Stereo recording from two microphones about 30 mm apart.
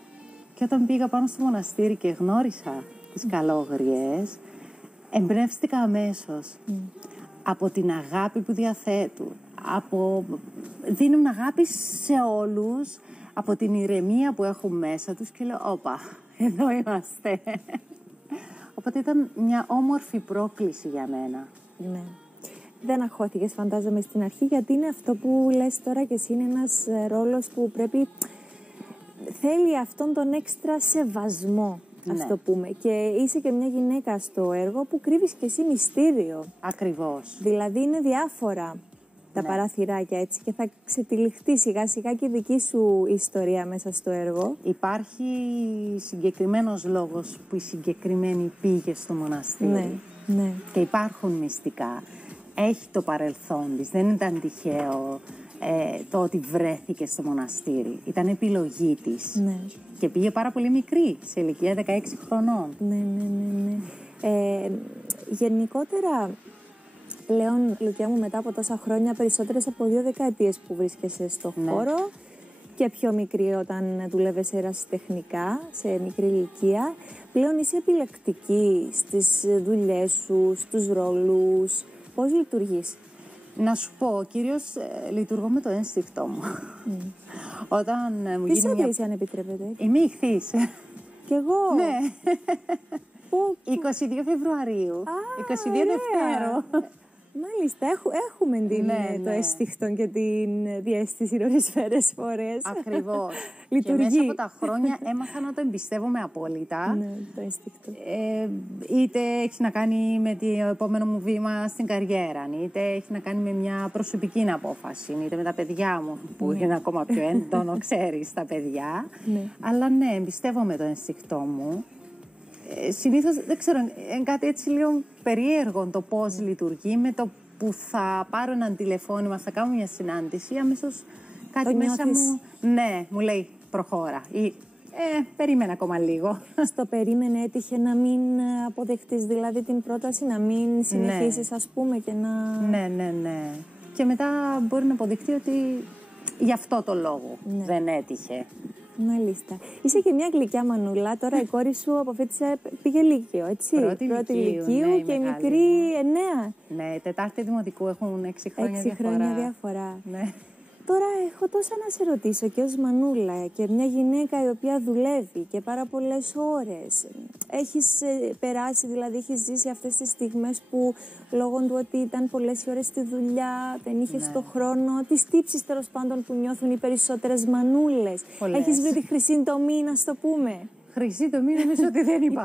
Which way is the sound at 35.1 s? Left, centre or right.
Right.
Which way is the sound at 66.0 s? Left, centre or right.
Centre.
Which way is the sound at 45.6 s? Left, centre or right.
Right.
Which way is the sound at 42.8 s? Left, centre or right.
Centre.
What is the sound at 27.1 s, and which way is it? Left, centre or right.
A woman's voice, right.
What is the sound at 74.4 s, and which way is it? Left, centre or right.
A woman's voice, right.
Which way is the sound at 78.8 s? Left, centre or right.
Right.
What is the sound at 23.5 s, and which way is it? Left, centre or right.
A woman's voice, right.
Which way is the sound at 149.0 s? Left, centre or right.
Right.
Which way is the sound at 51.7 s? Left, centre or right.
Right.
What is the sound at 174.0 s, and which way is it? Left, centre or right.
A woman's voice, right.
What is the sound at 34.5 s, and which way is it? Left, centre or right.
A woman's voice, right.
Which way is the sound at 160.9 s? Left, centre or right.
Right.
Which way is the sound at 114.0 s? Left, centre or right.
Right.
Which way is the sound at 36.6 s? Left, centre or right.
Right.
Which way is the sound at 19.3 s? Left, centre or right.
Right.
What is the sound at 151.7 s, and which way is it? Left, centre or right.
A woman's voice, right.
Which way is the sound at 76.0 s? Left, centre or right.
Right.